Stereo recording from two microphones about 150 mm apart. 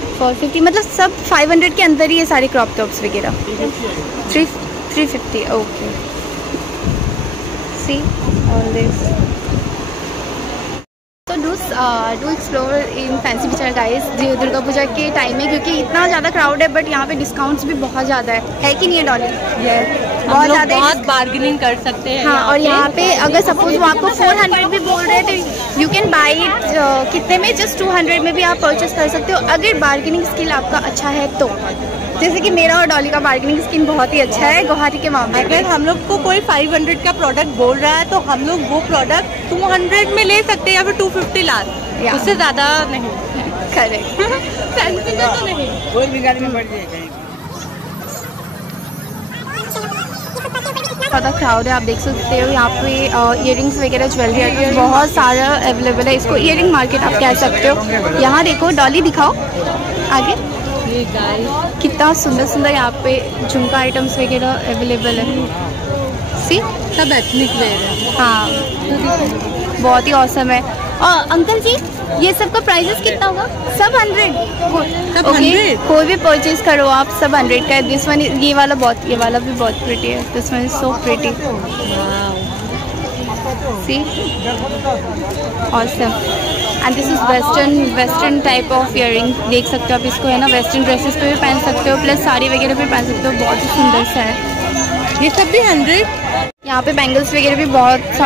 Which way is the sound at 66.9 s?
70° right (ahead or behind).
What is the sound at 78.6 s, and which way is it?
A woman's voice, 5° left (ahead or behind).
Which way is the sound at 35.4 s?
20° right (ahead or behind).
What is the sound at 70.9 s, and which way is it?
Speech, 30° left (ahead or behind).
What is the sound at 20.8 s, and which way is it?
A woman's voice, 5° right (ahead or behind).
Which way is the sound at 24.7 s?
10° left (ahead or behind).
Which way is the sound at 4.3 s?
15° left (ahead or behind).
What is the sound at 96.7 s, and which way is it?
A woman's voice, 5° left (ahead or behind).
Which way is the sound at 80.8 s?
Centre (ahead or behind).